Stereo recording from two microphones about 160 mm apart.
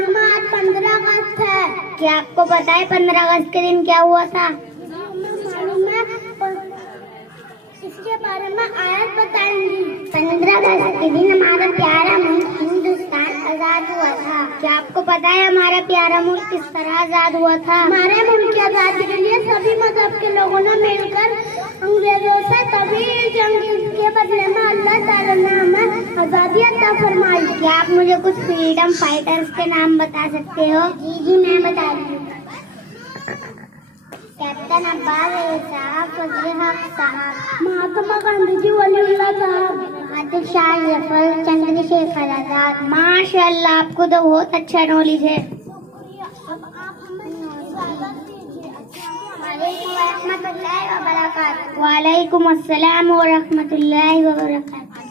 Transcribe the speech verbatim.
आज पंद्रह अगस्त है। क्या आपको पता है पंद्रह अगस्त के दिन क्या हुआ था? इसके बारे में आयत बताएंगी। पंद्रह अगस्त के दिन हमारा प्यारा मुल्क हिंदुस्तान आजाद हुआ था। क्या आपको पता है हमारा प्यारा मुल्क किस तरह आजाद हुआ था? हमारे मुल्क की आजादी के लिए सभी मजहब के लोगों ने मिलकर अंग्रेजों से तभी जंग के बदले में अल्लाह ताला ने हमें आजादी अता फरमाई। क्या आप मुझे कुछ फ्रीडम फाइटर्स के नाम बता सकते हो? जी जी मैं बता रही हूँ। कैप्टन अब्बास साहब, फजल हक साहब, महात्मा गांधी जी, वलीउल्लाह साहब, आतिफ शाह जफर, चंद्रशेखर आजाद। माशाल्लाह, आपको तो बहुत अच्छा नॉलेज है। वालेकुम अस्सलाम व रहमतुल्लाहि व बरकातहू।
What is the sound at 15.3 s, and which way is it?
Music, 60° right (ahead or behind).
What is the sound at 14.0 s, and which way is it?
Music, 60° right (ahead or behind).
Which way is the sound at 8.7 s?
60° right (ahead or behind).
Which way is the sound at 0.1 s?
55° right (ahead or behind).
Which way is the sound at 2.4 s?
20° right (ahead or behind).